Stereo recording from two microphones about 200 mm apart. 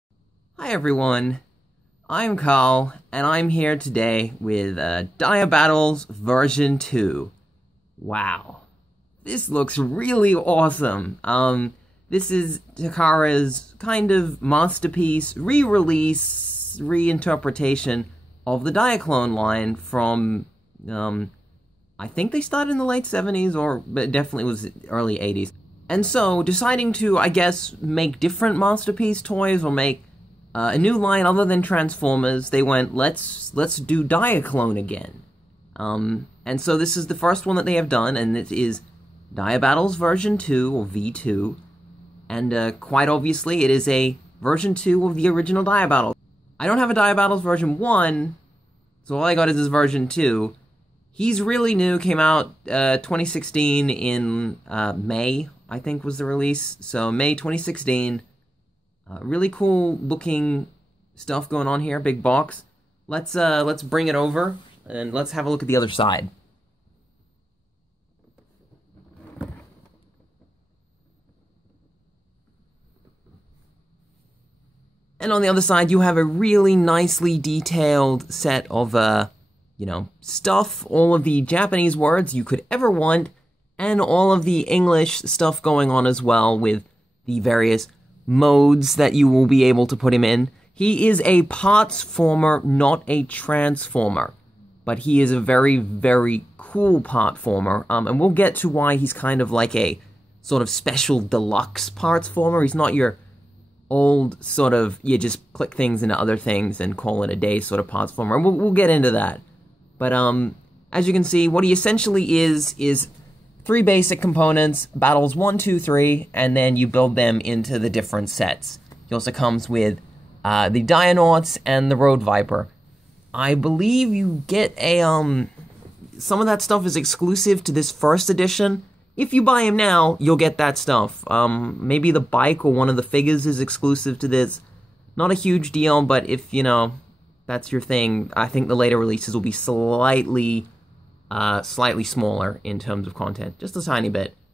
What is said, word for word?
Hi everyone, I'm Carl, and I'm here today with uh, Dire Battles version two. Wow, this looks really awesome. Um, this is Takara's kind of masterpiece, re-release, reinterpretation of the Diaclone line from, um, I think they started in the late seventies, or but it definitely was early eighties. And so, deciding to, I guess, make different Masterpiece toys, or make Uh, a new line other than Transformers, they went, let's let's do Diaclone again. Um, and so this is the first one that they have done, and it is Dire Battles version two, or V two. And uh, quite obviously, it is a version two of the original Dire Battles. I don't have a Dire Battles version one, so all I got is this version two. He's really new, came out uh, twenty sixteen in uh, May, I think was the release. So May twenty sixteen. Uh, really cool looking stuff going on here, big box. Let's uh, let's bring it over and let's have a look at the other side. And on the other side, you have a really nicely detailed set of, uh, you know, stuff, all of the Japanese words you could ever want, and all of the English stuff going on as well with the various modes that you will be able to put him in. He is a parts-former, not a transformer, but he is a very, very cool part-former, um, and we'll get to why he's kind of like a sort of special deluxe parts-former. He's not your old sort of, you just click things into other things and call it a day sort of parts-former, and we'll, we'll get into that. But, um, as you can see, what he essentially is, is three basic components, battles one, two, three, and then you build them into the different sets. He also comes with uh, the Dionauts and the Road Viper. I believe you get a, um, some of that stuff is exclusive to this first edition. If you buy him now, you'll get that stuff. Um, maybe the bike or one of the figures is exclusive to this. Not a huge deal, but if, you know, that's your thing, I think the later releases will be slightly... Uh, slightly smaller in terms of content, just a tiny bit.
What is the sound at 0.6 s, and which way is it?
Speech, 5° left (ahead or behind).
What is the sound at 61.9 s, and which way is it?
Speech, 5° left (ahead or behind).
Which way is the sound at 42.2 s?
5° left (ahead or behind).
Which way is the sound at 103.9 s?
5° left (ahead or behind).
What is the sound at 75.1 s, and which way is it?
Speech, 5° left (ahead or behind).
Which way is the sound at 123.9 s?
Centre (ahead or behind).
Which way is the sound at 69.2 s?
10° left (ahead or behind).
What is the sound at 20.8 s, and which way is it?
Speech, 5° left (ahead or behind).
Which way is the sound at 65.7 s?
20° left (ahead or behind).